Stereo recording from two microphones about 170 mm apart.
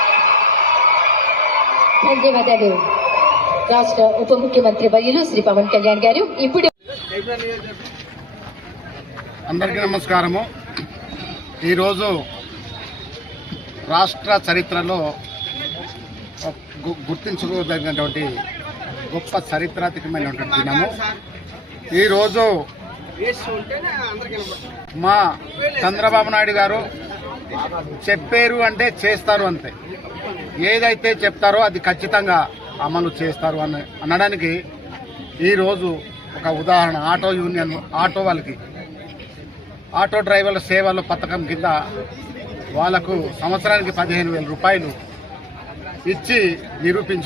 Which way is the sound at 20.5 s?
35° right (ahead or behind).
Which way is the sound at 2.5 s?
45° right (ahead or behind).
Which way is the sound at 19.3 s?
5° right (ahead or behind).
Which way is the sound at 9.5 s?
5° right (ahead or behind).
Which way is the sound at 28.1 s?
10° right (ahead or behind).